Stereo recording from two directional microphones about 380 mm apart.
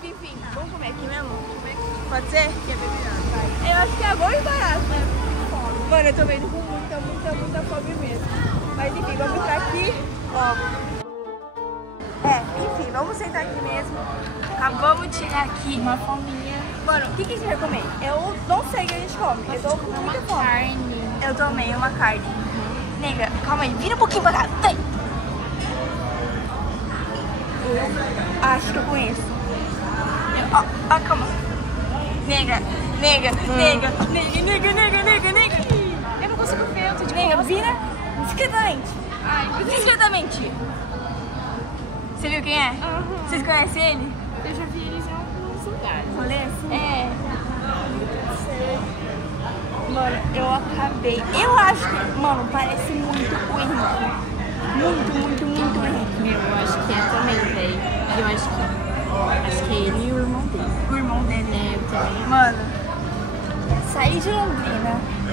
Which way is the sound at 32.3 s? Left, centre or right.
Centre.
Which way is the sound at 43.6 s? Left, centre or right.
Centre.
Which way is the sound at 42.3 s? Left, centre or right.
Centre.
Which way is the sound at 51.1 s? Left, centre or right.
Centre.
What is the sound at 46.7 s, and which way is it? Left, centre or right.
Vehicle, centre.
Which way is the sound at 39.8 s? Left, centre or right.
Centre.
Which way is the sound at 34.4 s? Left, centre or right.
Centre.